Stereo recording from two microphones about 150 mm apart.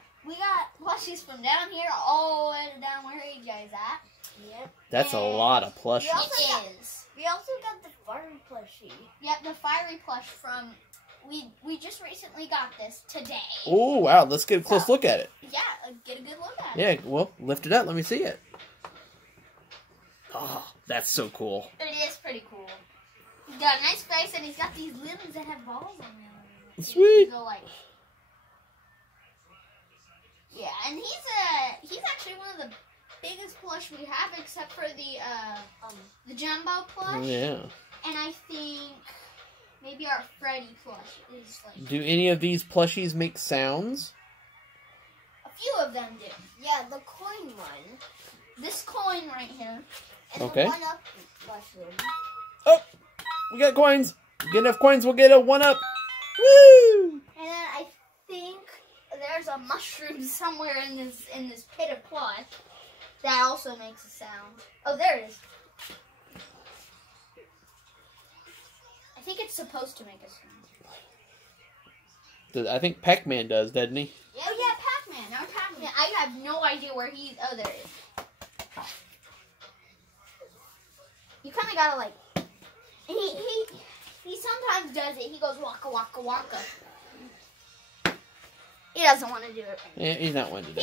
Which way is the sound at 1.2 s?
30° left (ahead or behind).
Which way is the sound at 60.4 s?
20° right (ahead or behind).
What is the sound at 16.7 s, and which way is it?
Speech, 15° left (ahead or behind).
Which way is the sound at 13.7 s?
15° left (ahead or behind).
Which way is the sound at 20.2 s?
10° left (ahead or behind).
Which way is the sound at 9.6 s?
30° left (ahead or behind).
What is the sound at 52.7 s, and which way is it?
Speech, 15° left (ahead or behind).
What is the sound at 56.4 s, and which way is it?
Music, 15° left (ahead or behind).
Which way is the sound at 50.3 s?
15° left (ahead or behind).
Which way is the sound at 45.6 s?
30° left (ahead or behind).